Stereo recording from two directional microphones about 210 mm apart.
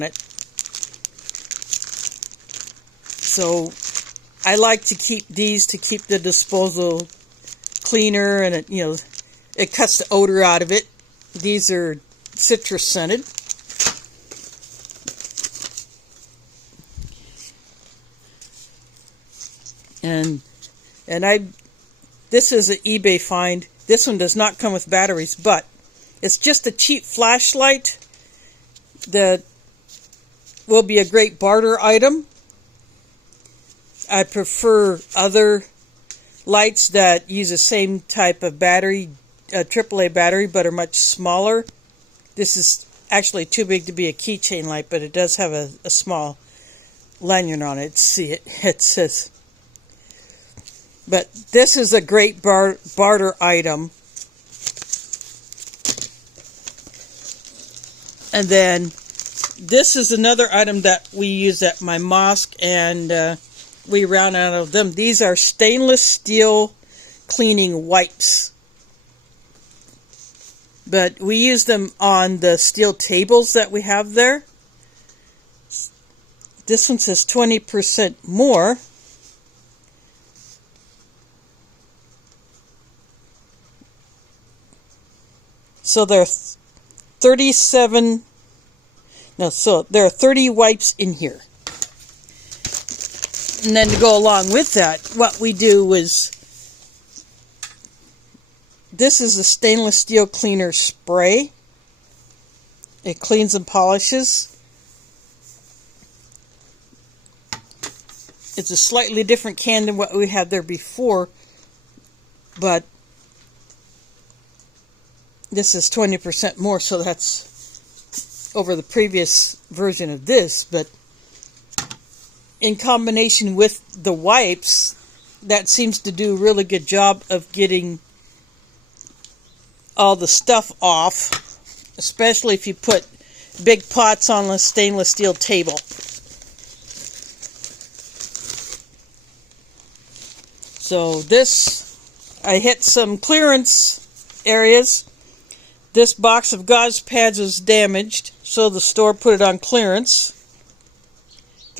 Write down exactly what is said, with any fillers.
it. So I like to keep these to keep the disposal cleaner, and it, you know, it cuts the odor out of it. These are citrus scented. And and I this is an eBay find. This one does not come with batteries, but it's just a cheap flashlight that will be a great barter item. I prefer other lights that use the same type of battery, a triple A battery, but are much smaller. This is actually too big to be a keychain light, but it does have a, a small lanyard on it. See, it, it says... But this is a great bar barter item. And then this is another item that we use at my mosque, and uh, we ran out of them. These are stainless steel cleaning wipes. But we use them on the steel tables that we have there. This one says twenty percent more. So there are thirty-seven, no, so there are thirty wipes in here. And then to go along with that, what we do is, this is a stainless steel cleaner spray. It cleans and polishes. It's a slightly different can than what we had there before, but this is twenty percent more, so that's over the previous version of this. But in combination with the wipes, that seems to do a really good job of getting all the stuff off, especially if you put big pots on a stainless steel table. So this, I hit some clearance areas. This box of gauze pads was damaged, so the store put it on clearance.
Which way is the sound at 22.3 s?
10° left (ahead or behind).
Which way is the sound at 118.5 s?
15° left (ahead or behind).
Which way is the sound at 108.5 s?
20° left (ahead or behind).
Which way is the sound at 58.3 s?
5° left (ahead or behind).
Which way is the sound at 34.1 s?
10° left (ahead or behind).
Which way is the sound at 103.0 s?
15° left (ahead or behind).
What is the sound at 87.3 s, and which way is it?
Speech, 15° left (ahead or behind).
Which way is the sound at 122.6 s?
15° left (ahead or behind).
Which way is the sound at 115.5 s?
15° left (ahead or behind).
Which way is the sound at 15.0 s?
35° right (ahead or behind).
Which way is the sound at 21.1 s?
10° left (ahead or behind).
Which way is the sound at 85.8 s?
15° left (ahead or behind).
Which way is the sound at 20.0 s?
35° left (ahead or behind).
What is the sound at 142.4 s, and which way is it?
Speech, 10° left (ahead or behind).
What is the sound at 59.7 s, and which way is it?
Speech, 30° left (ahead or behind).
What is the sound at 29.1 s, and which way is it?
Speech, 10° left (ahead or behind).